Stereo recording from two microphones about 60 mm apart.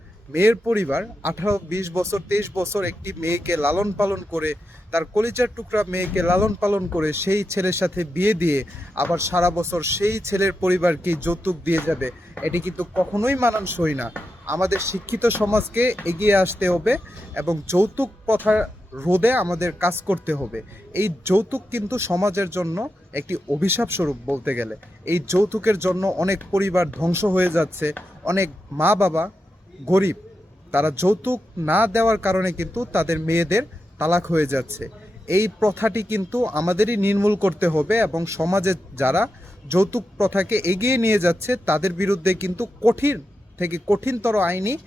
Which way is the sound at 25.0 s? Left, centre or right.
Right.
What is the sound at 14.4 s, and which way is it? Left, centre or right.
A man's voice, right.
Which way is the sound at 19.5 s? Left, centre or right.
Right.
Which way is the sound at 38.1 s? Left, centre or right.
Right.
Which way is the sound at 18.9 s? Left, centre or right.
Right.